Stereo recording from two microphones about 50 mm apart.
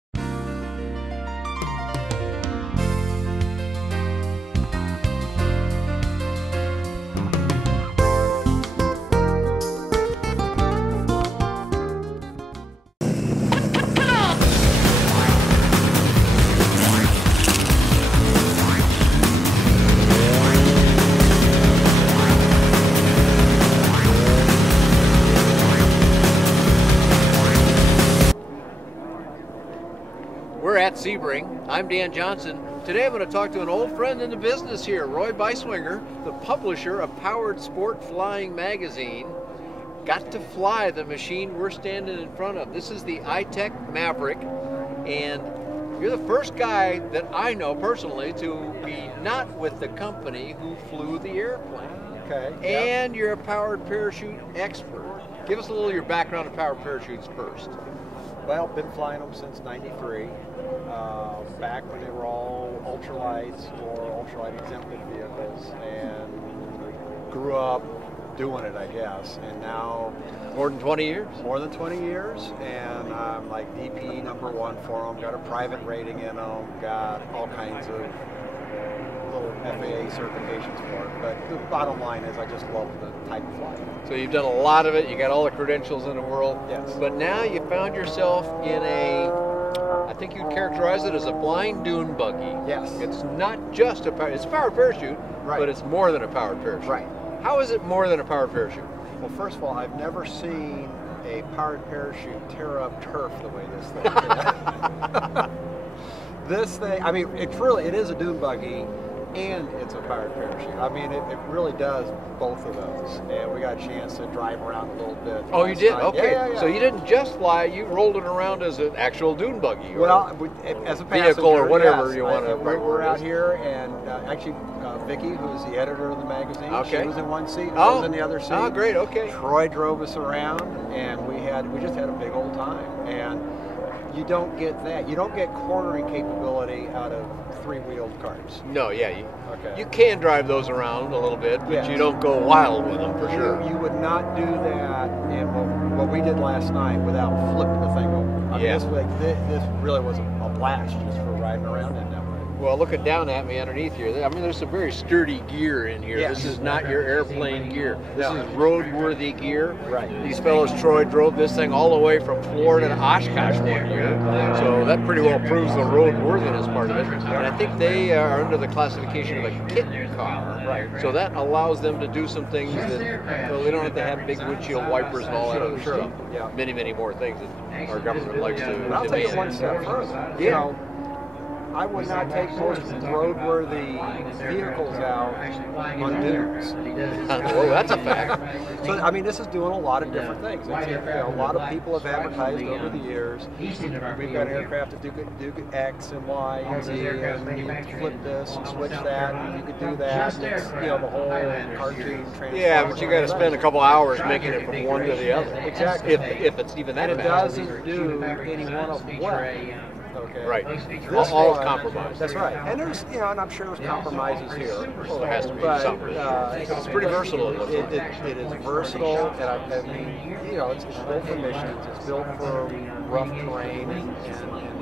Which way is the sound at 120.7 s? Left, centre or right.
Centre.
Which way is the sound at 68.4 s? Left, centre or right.
Centre.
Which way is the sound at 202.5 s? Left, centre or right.
Centre.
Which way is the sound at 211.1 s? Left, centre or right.
Centre.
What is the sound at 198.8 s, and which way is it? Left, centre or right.
A man's voice, centre.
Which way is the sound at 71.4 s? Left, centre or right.
Centre.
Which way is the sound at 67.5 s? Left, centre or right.
Centre.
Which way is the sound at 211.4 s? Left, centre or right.
Centre.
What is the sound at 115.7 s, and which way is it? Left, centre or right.
Speech, centre.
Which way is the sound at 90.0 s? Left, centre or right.
Centre.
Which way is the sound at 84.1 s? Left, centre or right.
Centre.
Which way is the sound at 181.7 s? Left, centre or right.
Centre.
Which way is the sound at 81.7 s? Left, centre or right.
Centre.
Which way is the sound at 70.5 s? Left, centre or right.
Centre.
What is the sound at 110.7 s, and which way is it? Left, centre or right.
Speech, centre.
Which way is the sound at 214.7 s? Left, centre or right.
Centre.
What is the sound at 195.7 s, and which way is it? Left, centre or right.
A man's voice, centre.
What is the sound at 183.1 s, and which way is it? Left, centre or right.
A man's voice, centre.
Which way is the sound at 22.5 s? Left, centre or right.
Centre.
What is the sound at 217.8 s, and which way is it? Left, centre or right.
Speech, centre.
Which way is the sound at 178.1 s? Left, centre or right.
Centre.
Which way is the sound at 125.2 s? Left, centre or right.
Centre.